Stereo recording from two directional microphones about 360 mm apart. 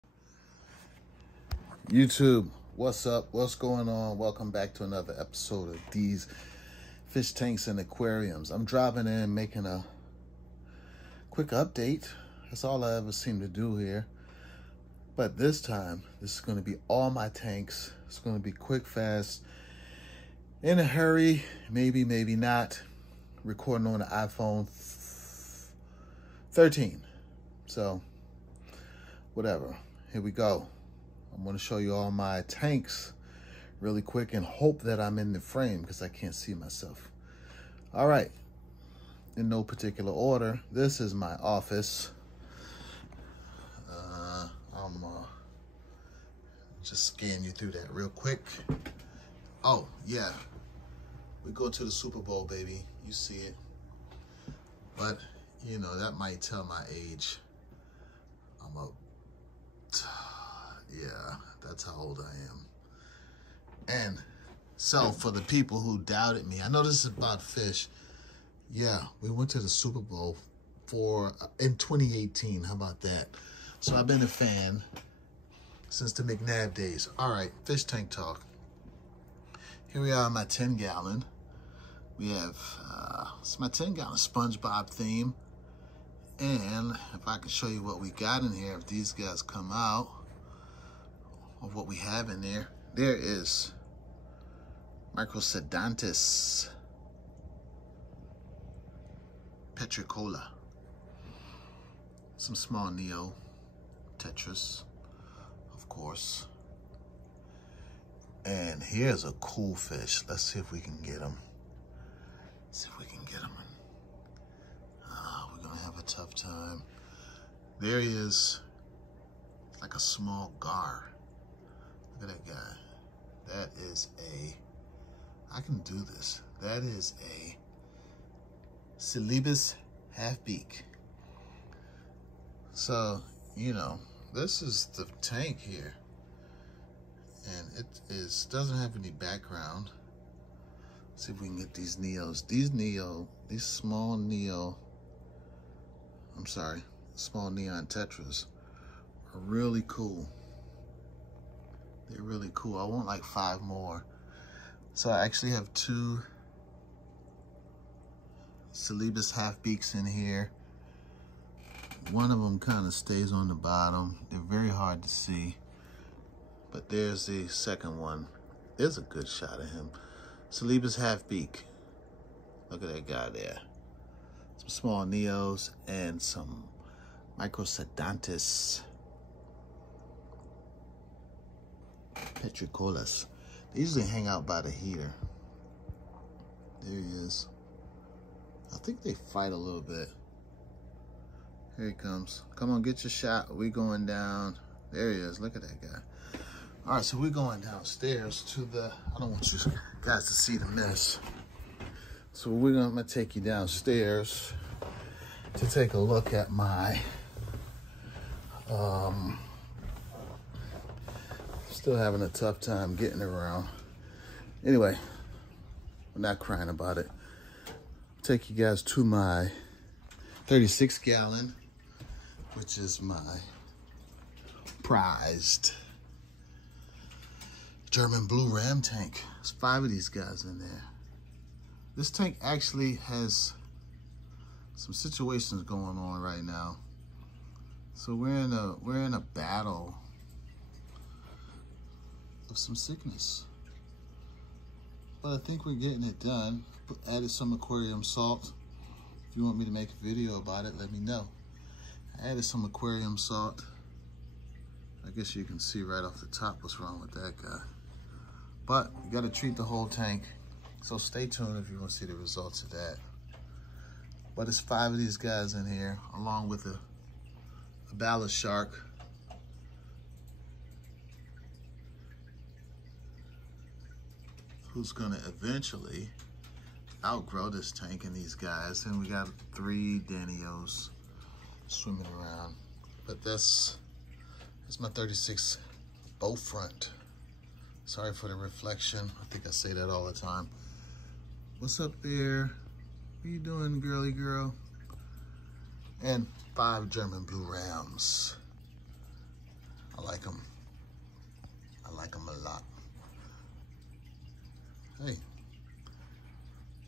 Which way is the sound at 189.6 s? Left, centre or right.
Centre.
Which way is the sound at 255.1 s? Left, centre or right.
Centre.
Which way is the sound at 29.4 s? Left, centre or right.
Centre.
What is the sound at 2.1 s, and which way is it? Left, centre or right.
Speech, centre.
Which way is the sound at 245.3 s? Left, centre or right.
Centre.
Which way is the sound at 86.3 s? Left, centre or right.
Centre.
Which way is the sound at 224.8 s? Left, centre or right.
Left.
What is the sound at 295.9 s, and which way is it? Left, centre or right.
Speech, centre.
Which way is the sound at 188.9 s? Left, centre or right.
Centre.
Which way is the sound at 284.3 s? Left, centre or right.
Centre.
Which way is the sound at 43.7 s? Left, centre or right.
Centre.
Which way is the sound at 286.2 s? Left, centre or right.
Centre.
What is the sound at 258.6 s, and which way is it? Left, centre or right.
Speech, centre.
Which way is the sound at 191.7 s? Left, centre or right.
Centre.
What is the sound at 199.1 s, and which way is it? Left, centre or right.
A man's voice, centre.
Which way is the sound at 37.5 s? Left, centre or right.
Centre.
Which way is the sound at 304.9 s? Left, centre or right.
Centre.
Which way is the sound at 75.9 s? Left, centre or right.
Centre.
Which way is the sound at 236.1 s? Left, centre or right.
Centre.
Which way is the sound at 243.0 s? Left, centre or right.
Left.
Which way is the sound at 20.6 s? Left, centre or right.
Centre.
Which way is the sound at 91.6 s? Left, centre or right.
Centre.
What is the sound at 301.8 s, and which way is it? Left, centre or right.
Speech, centre.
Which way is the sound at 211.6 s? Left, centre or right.
Centre.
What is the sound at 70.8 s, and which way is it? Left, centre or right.
Speech, centre.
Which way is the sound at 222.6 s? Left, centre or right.
Left.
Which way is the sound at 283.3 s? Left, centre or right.
Centre.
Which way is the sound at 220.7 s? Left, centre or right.
Left.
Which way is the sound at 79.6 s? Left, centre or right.
Centre.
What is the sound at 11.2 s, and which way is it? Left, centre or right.
Speech, centre.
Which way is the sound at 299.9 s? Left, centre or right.
Centre.